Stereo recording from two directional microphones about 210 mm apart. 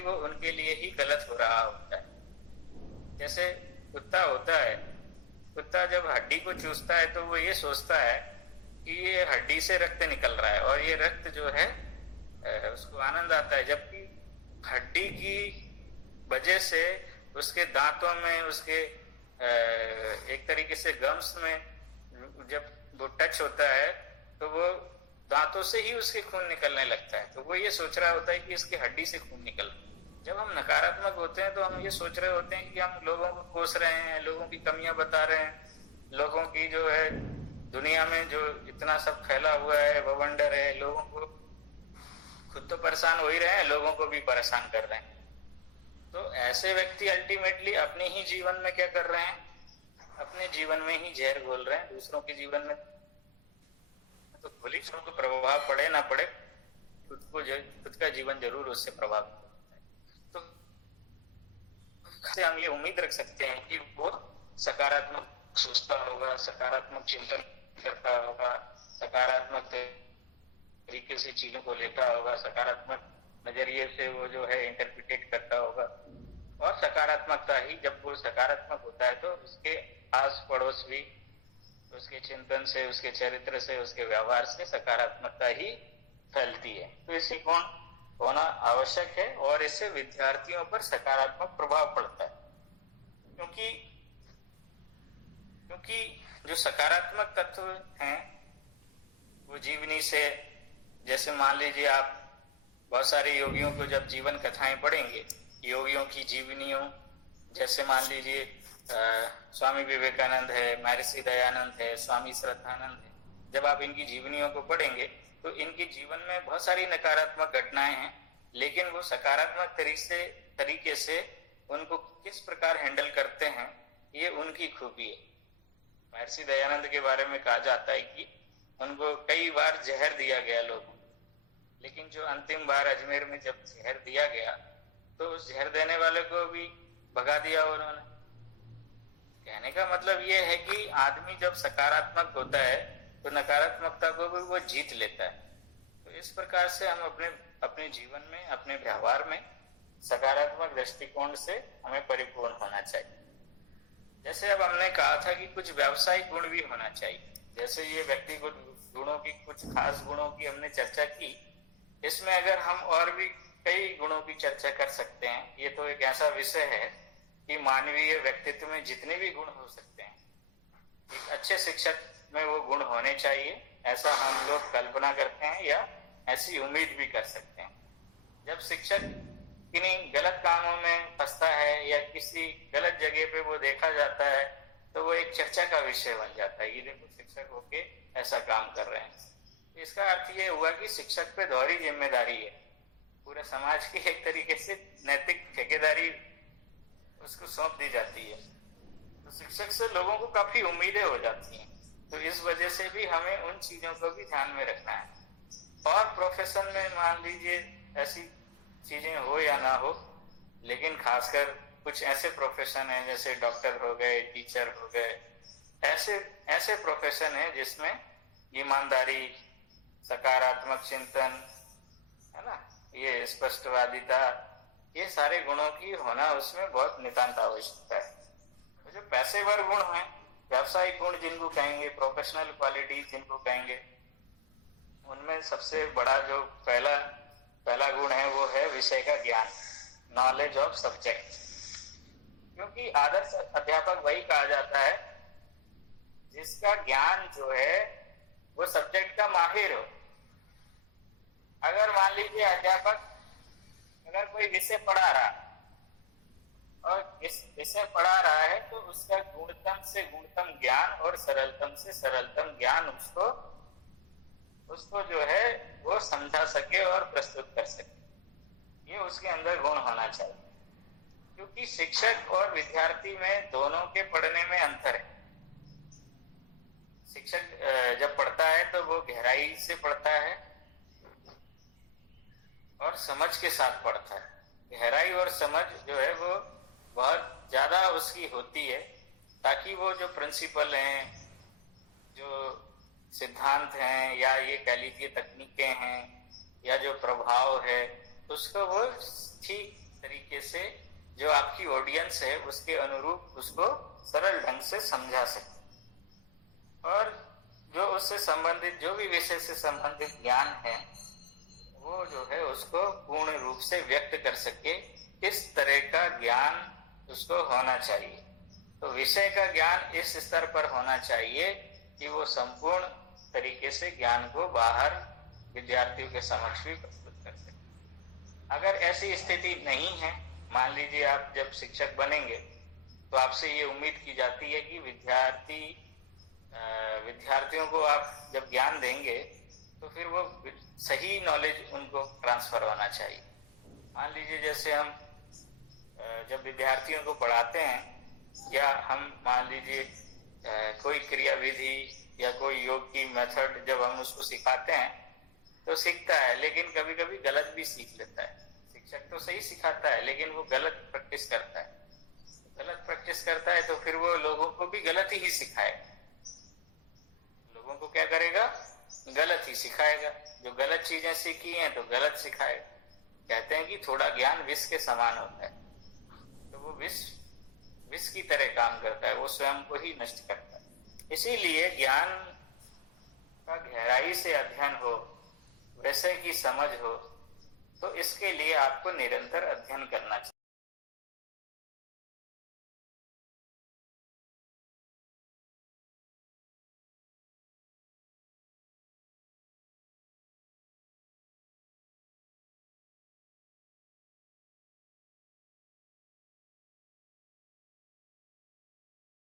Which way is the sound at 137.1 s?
55° left (ahead or behind).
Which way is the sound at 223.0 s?
55° left (ahead or behind).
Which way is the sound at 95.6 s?
55° left (ahead or behind).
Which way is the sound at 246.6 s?
45° left (ahead or behind).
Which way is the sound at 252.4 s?
50° left (ahead or behind).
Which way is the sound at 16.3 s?
55° left (ahead or behind).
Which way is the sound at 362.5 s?
55° left (ahead or behind).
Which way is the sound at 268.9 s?
55° left (ahead or behind).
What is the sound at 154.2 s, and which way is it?
A man's voice, 50° left (ahead or behind).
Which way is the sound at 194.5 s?
55° left (ahead or behind).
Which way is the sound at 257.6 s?
60° left (ahead or behind).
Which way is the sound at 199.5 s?
55° left (ahead or behind).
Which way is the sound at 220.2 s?
55° left (ahead or behind).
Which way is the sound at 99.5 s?
55° left (ahead or behind).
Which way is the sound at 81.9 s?
55° left (ahead or behind).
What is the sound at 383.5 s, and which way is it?
A man's voice, 50° left (ahead or behind).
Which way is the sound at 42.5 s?
55° left (ahead or behind).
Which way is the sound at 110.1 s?
55° left (ahead or behind).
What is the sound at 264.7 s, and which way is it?
A man's voice, 55° left (ahead or behind).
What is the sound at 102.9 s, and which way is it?
Speech, 55° left (ahead or behind).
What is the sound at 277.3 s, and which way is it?
Speech, 50° left (ahead or behind).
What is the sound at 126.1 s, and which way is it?
A man's voice, 55° left (ahead or behind).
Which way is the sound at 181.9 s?
55° left (ahead or behind).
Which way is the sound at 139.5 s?
55° left (ahead or behind).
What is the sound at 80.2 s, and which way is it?
A man's voice, 50° left (ahead or behind).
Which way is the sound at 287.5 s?
55° left (ahead or behind).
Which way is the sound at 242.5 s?
50° left (ahead or behind).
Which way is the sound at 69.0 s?
60° left (ahead or behind).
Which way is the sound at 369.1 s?
55° left (ahead or behind).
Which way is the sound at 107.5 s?
55° left (ahead or behind).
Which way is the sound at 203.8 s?
55° left (ahead or behind).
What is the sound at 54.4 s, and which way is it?
A man's voice, 55° left (ahead or behind).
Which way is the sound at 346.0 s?
55° left (ahead or behind).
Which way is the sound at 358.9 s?
55° left (ahead or behind).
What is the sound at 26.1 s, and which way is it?
A man's voice, 55° left (ahead or behind).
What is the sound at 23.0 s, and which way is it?
A man's voice, 55° left (ahead or behind).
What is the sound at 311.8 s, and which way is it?
A man's voice, 55° left (ahead or behind).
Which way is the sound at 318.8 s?
55° left (ahead or behind).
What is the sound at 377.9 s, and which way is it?
A man's voice, 55° left (ahead or behind).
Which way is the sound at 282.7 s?
55° left (ahead or behind).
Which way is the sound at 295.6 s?
55° left (ahead or behind).